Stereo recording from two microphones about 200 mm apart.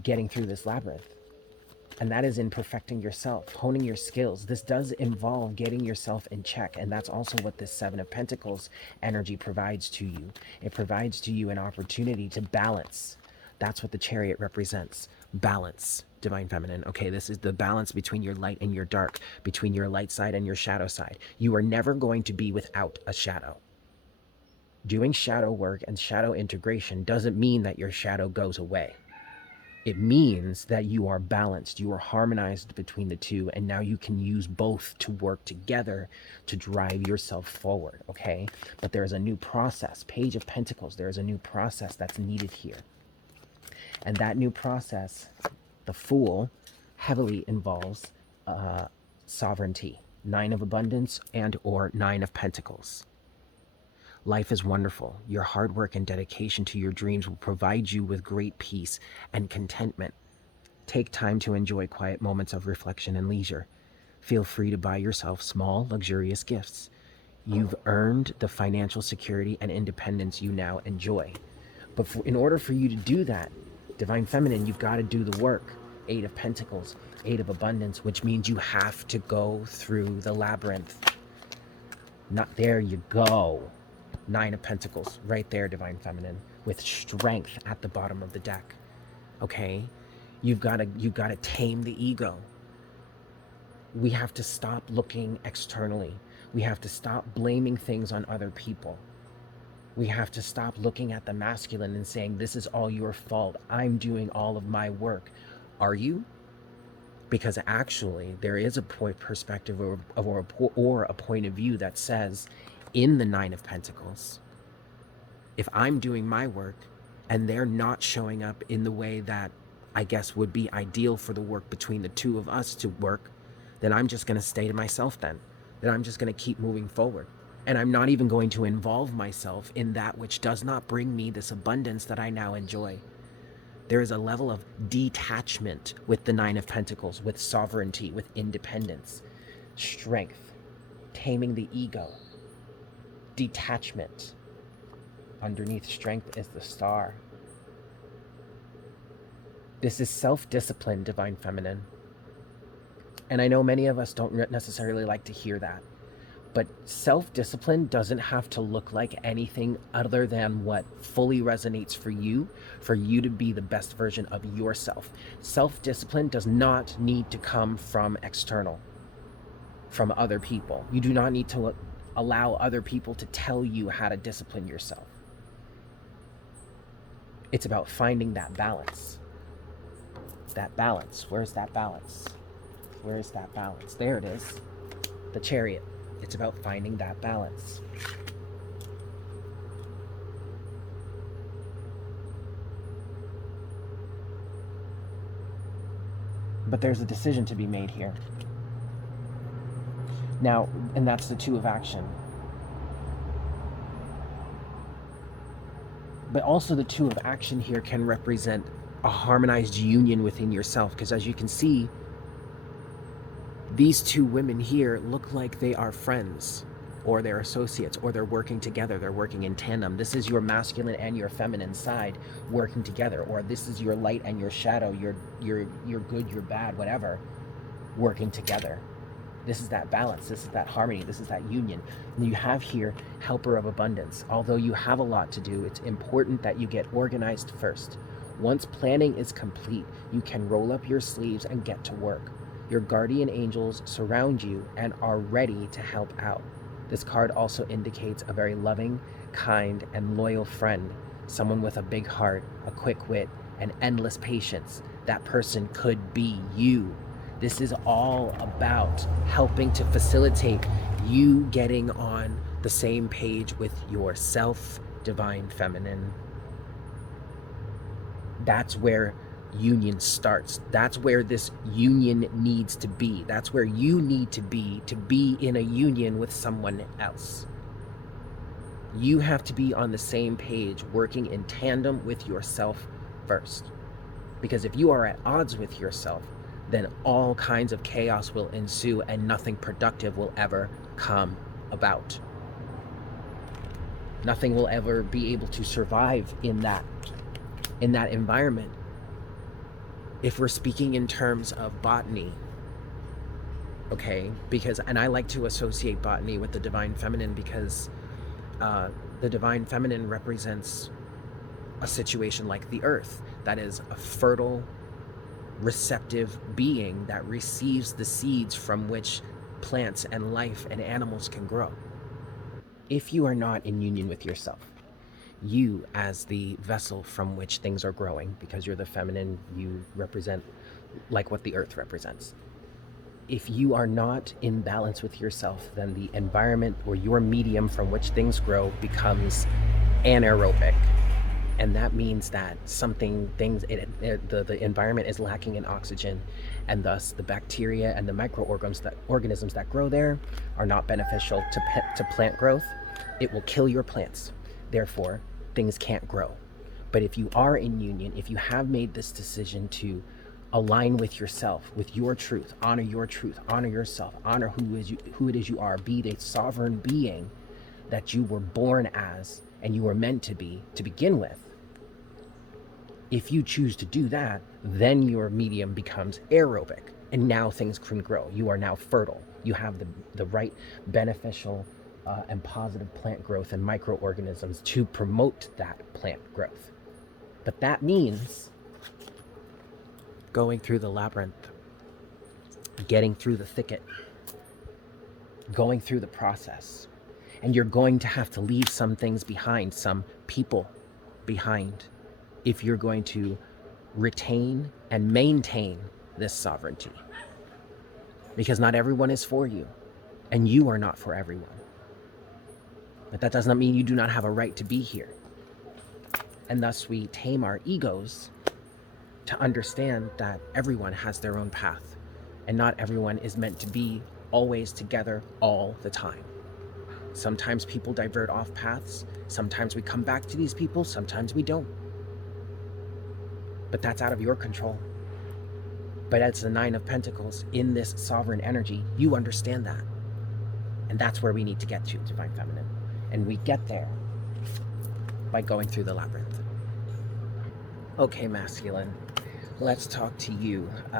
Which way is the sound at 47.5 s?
40° left (ahead or behind).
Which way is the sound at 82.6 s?
45° left (ahead or behind).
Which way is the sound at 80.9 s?
20° left (ahead or behind).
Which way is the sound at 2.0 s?
45° left (ahead or behind).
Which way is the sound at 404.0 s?
55° left (ahead or behind).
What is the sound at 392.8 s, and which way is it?
Speech, 60° left (ahead or behind).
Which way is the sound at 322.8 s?
45° left (ahead or behind).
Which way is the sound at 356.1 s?
50° left (ahead or behind).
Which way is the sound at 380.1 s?
50° left (ahead or behind).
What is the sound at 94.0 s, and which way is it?
Speech, 55° left (ahead or behind).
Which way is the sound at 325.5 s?
50° left (ahead or behind).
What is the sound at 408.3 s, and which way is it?
Speech, 55° left (ahead or behind).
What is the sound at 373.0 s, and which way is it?
Speech, 45° left (ahead or behind).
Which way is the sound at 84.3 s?
60° left (ahead or behind).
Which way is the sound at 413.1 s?
50° left (ahead or behind).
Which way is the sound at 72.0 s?
45° left (ahead or behind).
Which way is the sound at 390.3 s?
60° left (ahead or behind).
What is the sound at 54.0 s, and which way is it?
Speech, 55° left (ahead or behind).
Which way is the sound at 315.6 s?
55° left (ahead or behind).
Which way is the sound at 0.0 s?
45° left (ahead or behind).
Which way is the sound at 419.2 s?
55° left (ahead or behind).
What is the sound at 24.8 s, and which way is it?
Speech, 50° left (ahead or behind).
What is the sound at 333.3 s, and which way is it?
Speech, 45° left (ahead or behind).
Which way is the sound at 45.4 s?
15° left (ahead or behind).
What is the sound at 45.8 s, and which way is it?
Speech, 40° left (ahead or behind).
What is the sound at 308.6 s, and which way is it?
Speech, 60° left (ahead or behind).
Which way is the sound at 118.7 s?
60° left (ahead or behind).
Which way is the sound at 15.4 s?
60° left (ahead or behind).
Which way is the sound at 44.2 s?
40° left (ahead or behind).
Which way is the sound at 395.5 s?
45° left (ahead or behind).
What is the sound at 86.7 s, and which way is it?
Speech, 35° left (ahead or behind).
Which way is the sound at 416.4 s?
50° left (ahead or behind).